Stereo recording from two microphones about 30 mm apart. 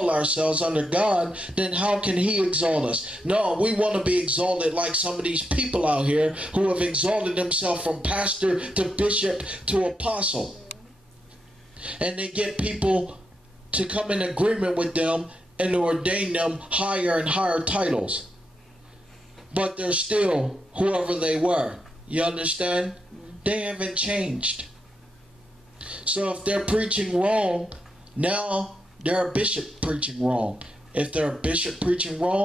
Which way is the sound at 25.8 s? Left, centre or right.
Right.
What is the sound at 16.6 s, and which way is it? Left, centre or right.
Speech, right.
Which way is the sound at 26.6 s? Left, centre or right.
Right.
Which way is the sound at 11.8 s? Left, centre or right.
Right.